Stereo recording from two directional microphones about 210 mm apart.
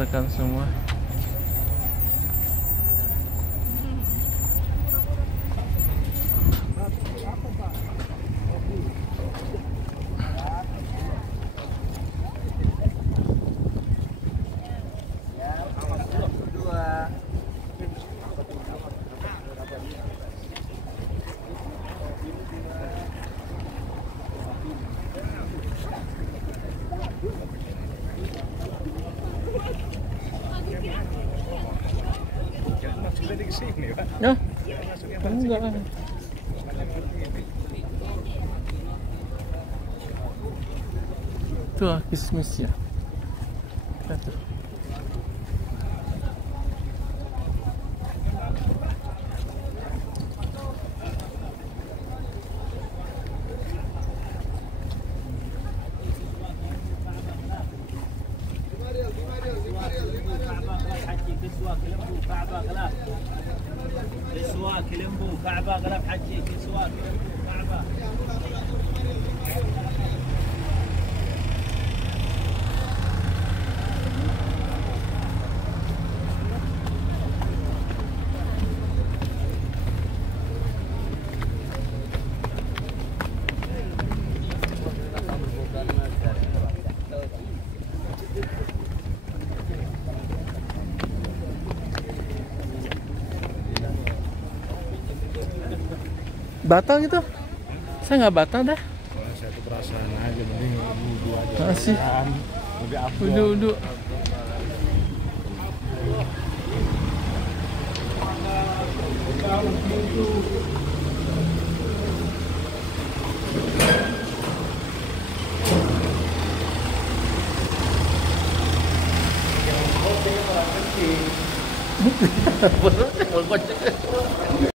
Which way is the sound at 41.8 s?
10° right (ahead or behind).